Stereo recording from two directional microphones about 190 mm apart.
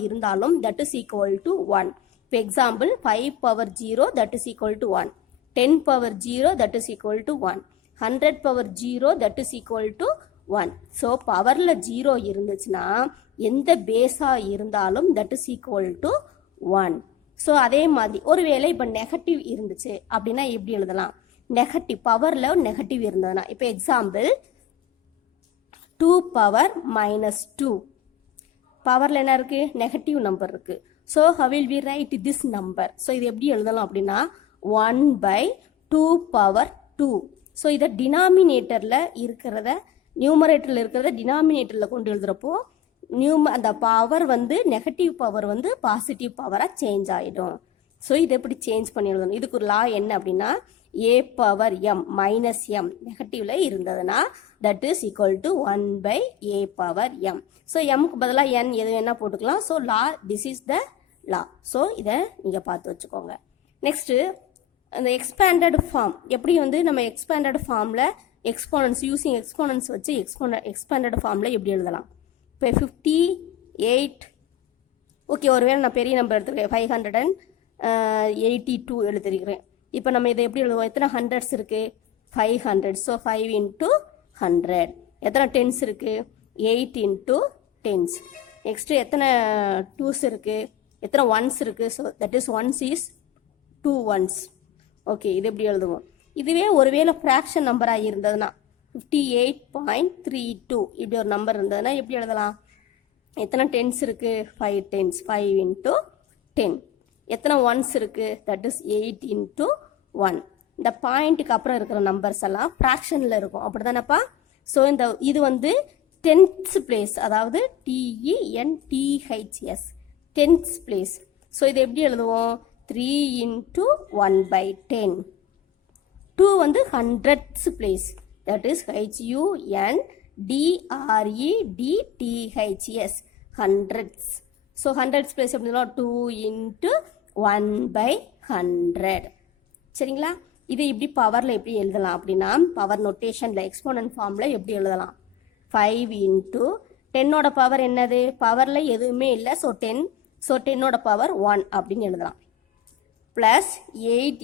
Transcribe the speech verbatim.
இருந்தாலும் that is equal to one. For example, five power zero that is equal to one. ten power zero that is equal to one. one hundred power zero that is equal to one. So powerல zero இருந்துச்சுனா எந்த பேஸா இருந்தாலும் that is equal to one. So அதே மாதிரி ஒருவேளை இப்ப negative இருந்துச்சு அப்படினா எப்படி எழுதலாம்? நெகட்டிவ் பவர்ல நெகட்டிவ் இருந்ததுனா இப்போ example two power minus two. பவர்ல என்ன இருக்கு? நெகட்டிவ் நம்பர் இருக்கு. So how will we write this number? So இது எப்படி எழுதலாம் அப்படினா one by two power two. So இத டினாமினேட்டர்ல இருக்கிறத நியூமரேட்டர்ல இருக்கிறத டினாமினேட்டர்ல கொண்டு எழுதுறப்போ நியூம அந்த பவர் வந்து நெகட்டிவ் பவர் வந்து பாசிட்டிவ் பவரா சேஞ்ச் ஆயிடும். ஸோ இதை எப்படி சேஞ்ச் பண்ணி எழுதணும்? இதுக்கு ஒரு லா என்ன அப்படின்னா a power m minus m நெகட்டிவ்ல இருந்ததுன்னா that is equal to one by a power m. So எம்க்கு பதிலாக n எது வேணா போட்டுக்கலாம். So law this is the law. So இதை நீங்கள் பார்த்து வச்சுக்கோங்க. நெக்ஸ்ட்டு அந்த எக்ஸ்பேண்டட் ஃபார்ம் எப்படி வந்து நம்ம எக்ஸ்பேண்டட் ஃபார்மில் எக்ஸ்போனன்ஸ் யூஸிங் எக்ஸ்போனன்ஸ் வச்சு எக்ஸ்போன எக்ஸ்பேண்டட் ஃபார்மில் எப்படி எழுதலாம்? இப்போ ஃபிஃப்டி எயிட் ஓகே ஒருவேளை நான் பெரிய நம்பர் எடுத்துருக்கேன் five hundred and eighty two எழுதிருக்கிறேன். இப்போ நம்ம இதை எப்படி எழுதுவோம்? எத்தனை ஹண்ட்ரட்ஸ் இருக்குது? Five hundred. So five into hundred. எத்தனை டென்ஸ் இருக்குது? Eight into tense. நெக்ஸ்ட்டு எத்தனை டூஸ் இருக்குது? எத்தனை ஒன்ஸ் இருக்குது? So that is once is two ones. Okay இது எப்படி எழுதுவோம்? இதுவே ஒருவேளை ஃப்ராக்ஷன் நம்பராக இருந்ததுன்னா fifty eight point three two இப்படி ஒரு நம்பர் இருந்ததுன்னா எப்படி எழுதலாம்? எத்தனை டென்ஸ் இருக்குது? Five tense. Five into ten. எத்தனை ஒன்ஸ் இருக்குது? That is eight into one. இந்த பாயிண்ட்டுக்கு அப்புறம் இருக்கிற நம்பர்ஸ் எல்லாம் ஃப்ராக்ஷனில் இருக்கும் அப்படி தானேப்பா? ஸோ இந்த இது வந்து டென்த்ஸ் பிளேஸ், அதாவது டிஇஎன்டிஹெச்எஸ் டென்த்ஸ் பிளேஸ். ஸோ இது எப்படி எழுதுவோம்? Three into one by ten. Two வந்து hundreds place, that is ஹெச்யூஎன்டிஆர்இடிடிஹெச்எஸ் hundreds. So hundreds place எப்படின்னா two into one by hundred. சரிங்களா? இதை இப்படி பவரில் எப்படி எழுதலாம் அப்படின்னா பவர் நோட்டேஷனில் எக்ஸ்போனன்ட் ஃபார்மில் எப்படி எழுதலாம்? ஃபைவ் இன்ட்டு டென்னோட பவர் என்னது? பவரில் எதுவுமே இல்லை. So ten. So டென்னோட power one அப்படின்னு எழுதலாம். Plus eight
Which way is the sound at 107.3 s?
35° left (ahead or behind).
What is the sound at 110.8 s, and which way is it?
A woman's voice, 35° left (ahead or behind).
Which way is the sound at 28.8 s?
30° left (ahead or behind).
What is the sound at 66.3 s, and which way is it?
A woman's voice, 35° left (ahead or behind).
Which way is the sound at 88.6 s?
35° left (ahead or behind).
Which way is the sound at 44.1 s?
30° left (ahead or behind).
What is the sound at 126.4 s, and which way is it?
A woman's voice, 35° left (ahead or behind).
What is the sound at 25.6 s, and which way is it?
A woman's voice, 30° left (ahead or behind).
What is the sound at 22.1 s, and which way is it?
A woman's voice, 30° left (ahead or behind).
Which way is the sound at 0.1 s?
35° left (ahead or behind).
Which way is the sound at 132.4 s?
30° left (ahead or behind).